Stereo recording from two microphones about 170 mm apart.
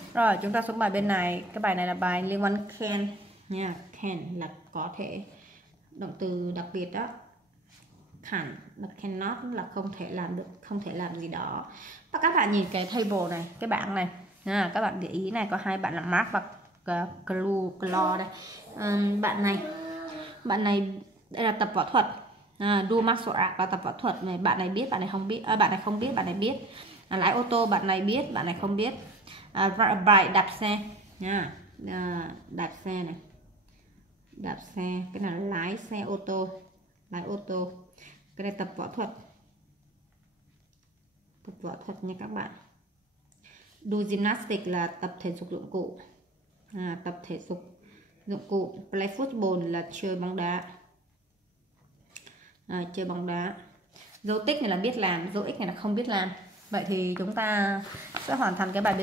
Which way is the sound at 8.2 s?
50° right (ahead or behind).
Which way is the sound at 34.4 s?
50° right (ahead or behind).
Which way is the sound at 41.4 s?
50° right (ahead or behind).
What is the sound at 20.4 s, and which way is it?
A woman's voice, 25° right (ahead or behind).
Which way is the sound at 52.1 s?
45° right (ahead or behind).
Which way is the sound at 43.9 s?
50° right (ahead or behind).